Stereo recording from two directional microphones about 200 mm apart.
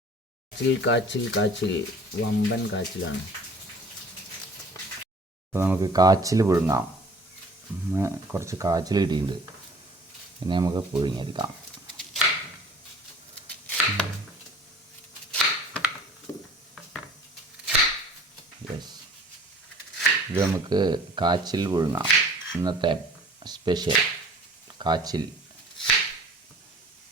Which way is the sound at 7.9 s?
15° right (ahead or behind).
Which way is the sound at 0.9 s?
65° left (ahead or behind).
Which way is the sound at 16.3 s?
15° left (ahead or behind).